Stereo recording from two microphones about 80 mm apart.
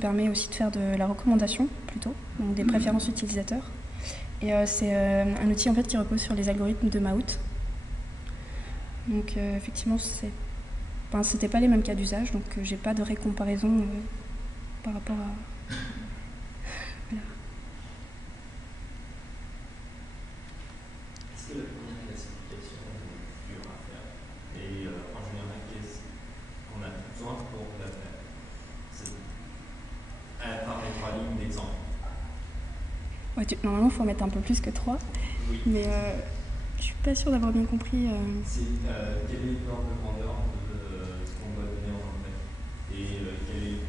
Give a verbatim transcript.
Ça permet aussi de faire de la recommandation plutôt, donc des préférences utilisateurs. Et euh, c'est euh, un outil en fait qui repose sur les algorithmes de Mahout. Donc euh, effectivement, c'est, enfin, c'était pas les mêmes cas d'usage, donc euh, j'ai pas de récomparaison euh, par rapport à. Voilà. Est-ce que la première classification est dure à faire? Et euh, en général, qu'est-ce qu'on a besoin pour la faire? À part les trois lignes d'exemple. Ouais, tu, normalement, il faut en mettre un peu plus que trois. Oui. Mais euh, je suis pas sûre d'avoir bien compris. Euh... C'est, euh, quel est l'ordre de grandeur de euh, ce qu'on doit donner en anglais? Et euh, quel est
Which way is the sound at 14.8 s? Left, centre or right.
Right.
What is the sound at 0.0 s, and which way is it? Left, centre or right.
A woman's voice, centre.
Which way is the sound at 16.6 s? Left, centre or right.
Centre.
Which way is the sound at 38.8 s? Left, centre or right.
Left.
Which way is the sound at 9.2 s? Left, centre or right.
Centre.